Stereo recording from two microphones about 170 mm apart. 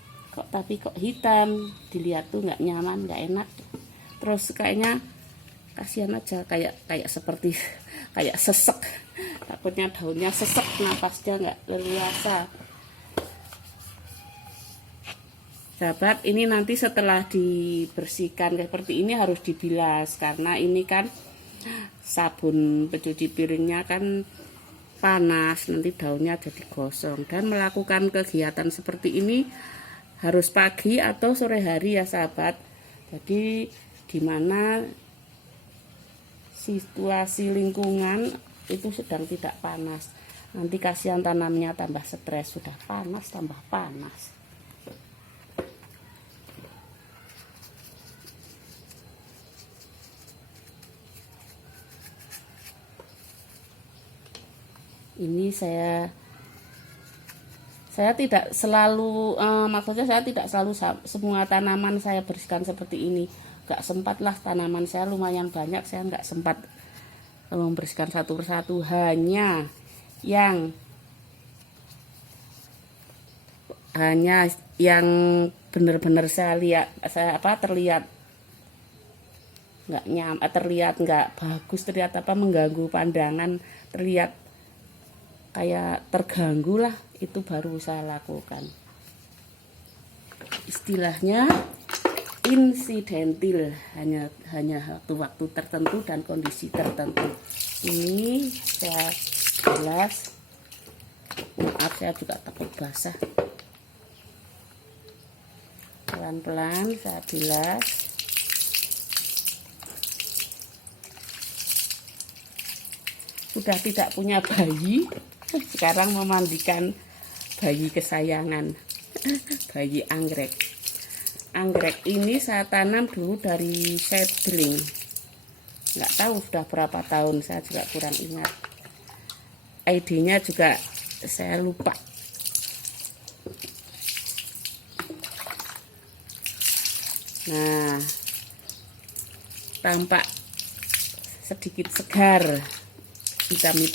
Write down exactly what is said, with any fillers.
kok tapi kok hitam, dilihat tuh nggak nyaman, nggak enak. Terus kayaknya kasihan aja, kayak kayak seperti kayak sesek, takutnya daunnya sesek, napasnya nggak leluasa. Sahabat, ini nanti setelah dibersihkan seperti ini harus dibilas, karena ini kan sabun pencuci piringnya kan panas, nanti daunnya jadi gosong. Dan melakukan kegiatan seperti ini harus pagi atau sore hari ya sahabat. Jadi dimana situasi lingkungan itu sedang tidak panas, nanti kasihan tanamnya tambah stres, sudah panas tambah panas. Ini saya Saya tidak selalu, eh, maksudnya saya tidak selalu semua tanaman saya bersihkan seperti ini. Gak sempat lah, tanaman saya lumayan banyak, saya gak sempat eh, membersihkan satu persatu. Hanya yang hanya yang benar-benar saya lihat, saya apa terlihat nggak nyam, terlihat nggak bagus, terlihat apa mengganggu pandangan, terlihat kayak terganggu lah, itu baru saya lakukan. Istilahnya insidentil, hanya hanya waktu-waktu tertentu dan kondisi tertentu. Ini saya jelas, maaf saya juga takut basah. Pelan-pelan saya bilas. Sudah tidak punya bayi, sekarang memandikan bayi kesayangan, bayi anggrek. Anggrek ini saya tanam dulu dari seedling, nggak tahu sudah berapa tahun, saya juga kurang ingat. I D-nya juga saya lupa. Nah, tampak sedikit segar, hitam-hitam.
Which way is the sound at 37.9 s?
40° left (ahead or behind).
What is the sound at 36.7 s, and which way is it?
Speech, 45° left (ahead or behind).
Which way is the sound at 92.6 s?
50° left (ahead or behind).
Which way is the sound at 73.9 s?
60° left (ahead or behind).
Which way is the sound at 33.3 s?
45° left (ahead or behind).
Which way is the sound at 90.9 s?
55° left (ahead or behind).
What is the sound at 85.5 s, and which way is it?
Speech, 45° left (ahead or behind).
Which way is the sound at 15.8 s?
55° left (ahead or behind).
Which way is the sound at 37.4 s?
55° left (ahead or behind).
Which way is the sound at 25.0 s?
55° left (ahead or behind).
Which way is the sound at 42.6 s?
35° left (ahead or behind).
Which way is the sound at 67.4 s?
35° left (ahead or behind).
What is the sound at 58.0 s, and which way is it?
A woman's voice, 45° left (ahead or behind).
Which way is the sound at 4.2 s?
50° left (ahead or behind).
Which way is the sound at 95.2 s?
55° left (ahead or behind).